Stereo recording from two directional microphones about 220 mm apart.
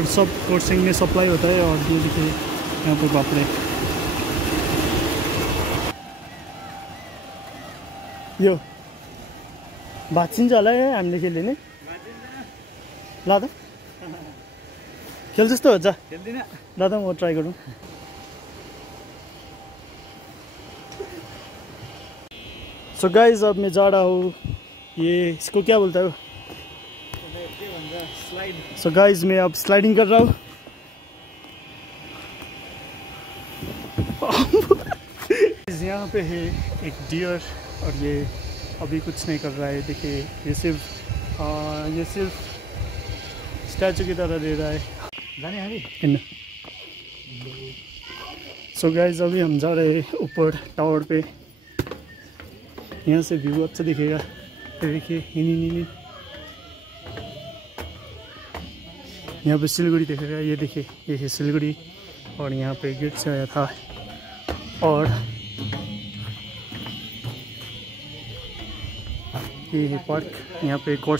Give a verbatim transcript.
सब कोटसिंग में सप्लाई होता है। और ये देखिए यहाँ पर पापड़े, यो भाँचिन्छ होला है हामीले खेल्ने नि ल त खेल जस्तो हो जा खेल्दिन ल त म ट्राई गरौँ। सो गाइस अब मैं जा रहा हूँ, ये इसको क्या बोलता है स्लाइड। सो गाइस मैं अब स्लाइडिंग कर रहा हूँ। यहाँ पे है एक डियर और ये अभी कुछ नहीं कर रहा है। देखिए ये सिर्फ आ, ये सिर्फ स्टैचू की तरह दे रहा है। सो गाइस अभी हम जा रहे हैं ऊपर टावर पे। यहाँ से व्यू अच्छा दिखेगा। देखिए हिनी नीनी यहाँ पे सिलगुड़ी दिखेगा। ये देखिए ये है सिलगुड़ी और यहाँ पे गेट से आया था। और ये है पार्क, यहाँ पे कोर्स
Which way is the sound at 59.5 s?
20° right (ahead or behind).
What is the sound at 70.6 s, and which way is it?
Speech, centre (ahead or behind).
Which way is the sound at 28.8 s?
15° left (ahead or behind).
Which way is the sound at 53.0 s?
25° right (ahead or behind).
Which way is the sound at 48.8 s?
15° right (ahead or behind).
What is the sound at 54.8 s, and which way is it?
Speech, 10° right (ahead or behind).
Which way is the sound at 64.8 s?
15° right (ahead or behind).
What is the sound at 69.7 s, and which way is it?
Speech, 15° right (ahead or behind).